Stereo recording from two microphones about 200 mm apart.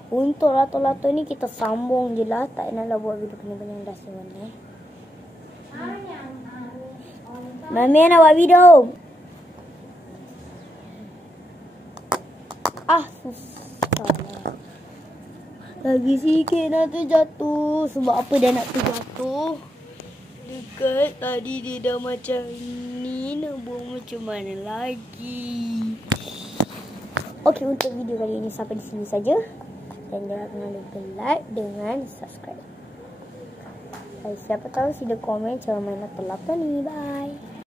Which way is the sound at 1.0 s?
5° right (ahead or behind).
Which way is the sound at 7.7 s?
10° left (ahead or behind).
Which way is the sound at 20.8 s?
10° left (ahead or behind).